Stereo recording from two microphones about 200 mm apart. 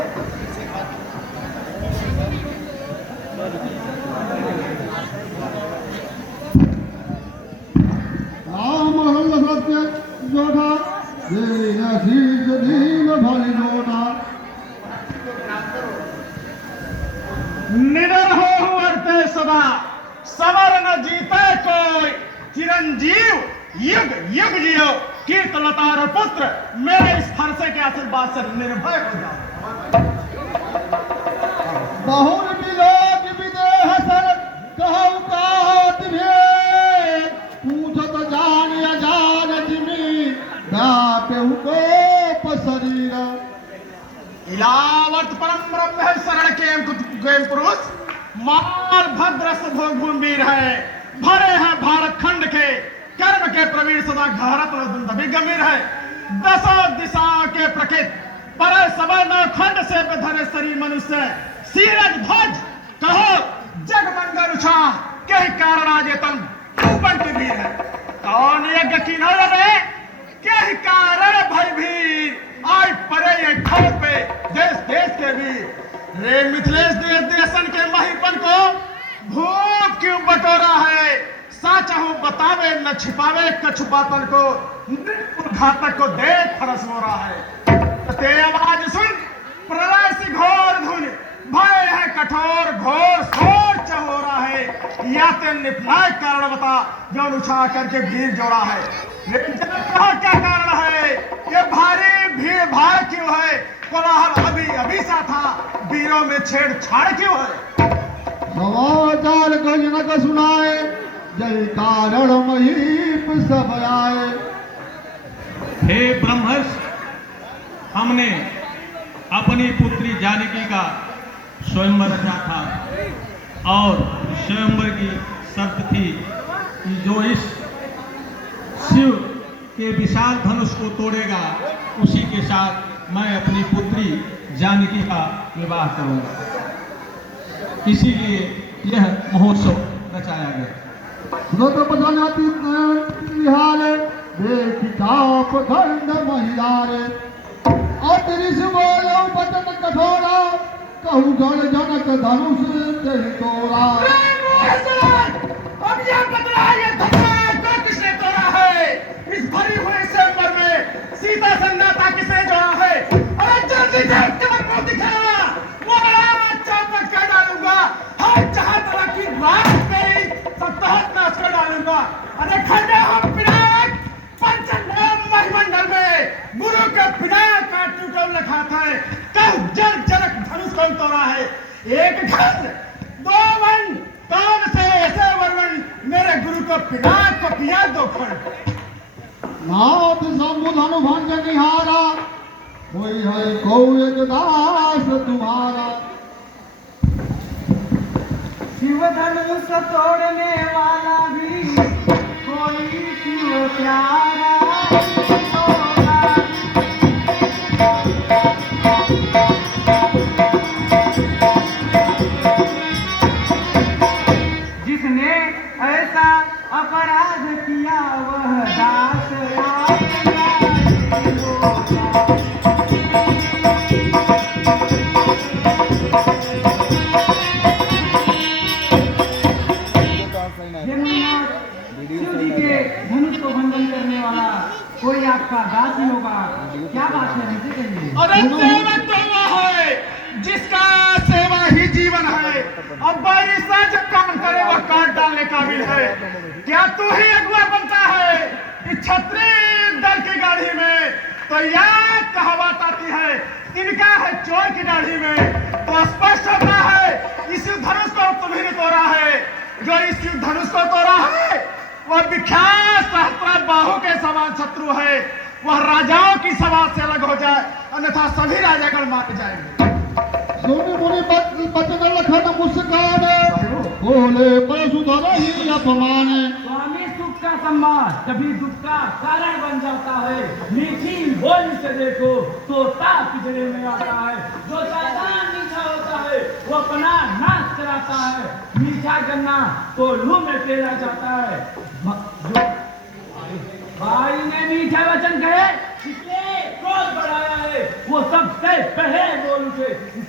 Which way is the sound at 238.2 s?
30° left (ahead or behind).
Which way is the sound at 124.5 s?
Centre (ahead or behind).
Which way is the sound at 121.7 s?
10° right (ahead or behind).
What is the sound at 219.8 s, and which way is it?
Tabla, 20° left (ahead or behind).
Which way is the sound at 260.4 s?
10° left (ahead or behind).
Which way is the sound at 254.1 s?
15° left (ahead or behind).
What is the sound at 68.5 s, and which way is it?
A man's voice, 55° left (ahead or behind).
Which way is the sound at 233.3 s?
30° left (ahead or behind).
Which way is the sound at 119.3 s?
5° left (ahead or behind).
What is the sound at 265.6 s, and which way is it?
A man's voice, 5° left (ahead or behind).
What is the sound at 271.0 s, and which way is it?
A man's voice, 20° left (ahead or behind).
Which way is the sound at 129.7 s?
15° left (ahead or behind).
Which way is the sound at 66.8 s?
10° left (ahead or behind).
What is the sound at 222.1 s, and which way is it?
Music, 20° left (ahead or behind).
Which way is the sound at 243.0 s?
10° left (ahead or behind).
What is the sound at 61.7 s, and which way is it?
A man's voice, 25° left (ahead or behind).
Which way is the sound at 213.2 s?
20° left (ahead or behind).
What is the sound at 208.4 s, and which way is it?
Music, 20° left (ahead or behind).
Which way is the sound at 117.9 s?
15° left (ahead or behind).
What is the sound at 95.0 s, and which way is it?
A man's voice, 10° left (ahead or behind).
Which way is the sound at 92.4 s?
10° left (ahead or behind).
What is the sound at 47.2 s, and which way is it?
A man's voice, 20° left (ahead or behind).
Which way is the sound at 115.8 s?
10° left (ahead or behind).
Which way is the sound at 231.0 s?
25° left (ahead or behind).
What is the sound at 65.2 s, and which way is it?
Speech, 10° left (ahead or behind).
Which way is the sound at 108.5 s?
20° left (ahead or behind).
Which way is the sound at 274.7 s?
35° left (ahead or behind).